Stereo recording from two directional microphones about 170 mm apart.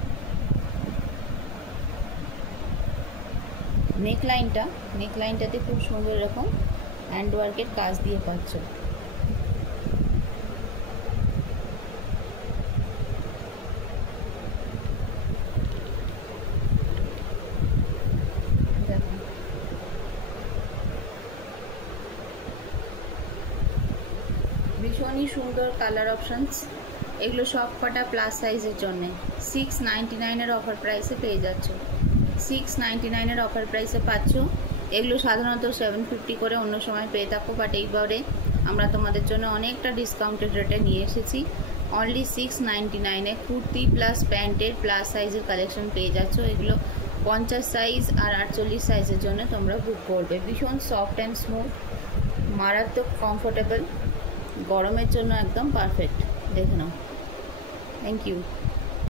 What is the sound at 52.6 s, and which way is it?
A woman's voice, 50° right (ahead or behind).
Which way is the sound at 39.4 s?
55° right (ahead or behind).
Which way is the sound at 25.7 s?
60° right (ahead or behind).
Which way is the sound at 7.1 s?
40° right (ahead or behind).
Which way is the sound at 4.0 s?
45° right (ahead or behind).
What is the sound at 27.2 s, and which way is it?
Speech, 60° right (ahead or behind).